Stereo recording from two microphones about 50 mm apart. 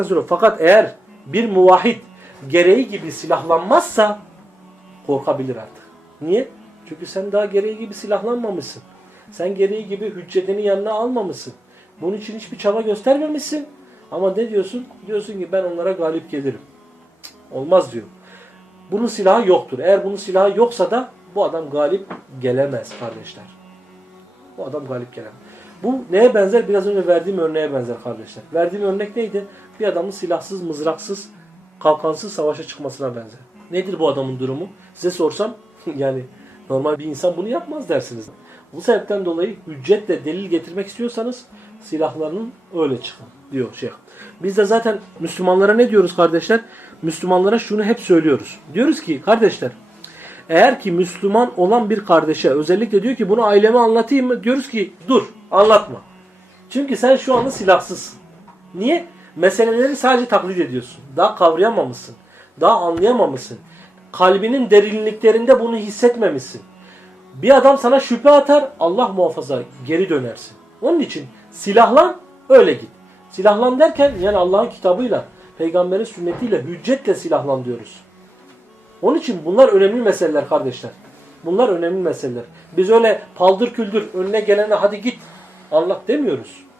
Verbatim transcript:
Fakat eğer bir muvahhid gereği gibi silahlanmazsa korkabilir artık. Niye? Çünkü sen daha gereği gibi silahlanmamışsın. Sen gereği gibi hüccetini yanına almamışsın. Bunun için hiçbir çaba göstermemişsin. Ama ne diyorsun? Diyorsun ki ben onlara galip gelirim. Olmaz diyor. Bunun silahı yoktur. Eğer bunun silahı yoksa da bu adam galip gelemez kardeşler. Bu adam galip gelemez. Bu neye benzer? Biraz önce verdiğim örneğe benzer kardeşler. Verdiğim örnek neydi? Bir adamın silahsız, mızraksız, kalkansız savaşa çıkmasına benzer. Nedir bu adamın durumu? Size sorsam yani normal bir insan bunu yapmaz dersiniz. Bu sebepten dolayı hüccetle delil getirmek istiyorsanız silahlarının öyle çıkın diyor şeyh. Biz de zaten Müslümanlara ne diyoruz kardeşler? Müslümanlara şunu hep söylüyoruz. Diyoruz ki kardeşler, eğer ki Müslüman olan bir kardeşe özellikle diyor ki bunu aileme anlatayım mı? Diyoruz ki dur anlatma. Çünkü sen şu anda silahsızsın. Niye? Meseleleri sadece taklit ediyorsun. Daha kavrayamamışsın. Daha anlayamamışsın. Kalbinin derinliklerinde bunu hissetmemişsin. Bir adam sana şüphe atar, Allah muhafaza geri dönersin. Onun için silahlan, öyle git. Silahlan derken yani Allah'ın kitabıyla, peygamberin sünnetiyle, hüccetle silahlan diyoruz. Onun için bunlar önemli meseleler kardeşler. Bunlar önemli meseleler. Biz öyle paldır küldür önüne gelene hadi git anlat demiyoruz.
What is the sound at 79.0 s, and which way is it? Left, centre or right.
Speech, right.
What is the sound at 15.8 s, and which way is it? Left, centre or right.
Speech, right.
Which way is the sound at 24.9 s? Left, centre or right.
Right.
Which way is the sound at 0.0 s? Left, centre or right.
Right.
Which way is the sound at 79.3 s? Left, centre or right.
Right.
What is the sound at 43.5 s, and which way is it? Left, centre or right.
Speech, right.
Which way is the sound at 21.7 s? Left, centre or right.
Right.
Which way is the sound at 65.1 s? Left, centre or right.
Right.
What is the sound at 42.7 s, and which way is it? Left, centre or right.
Speech, right.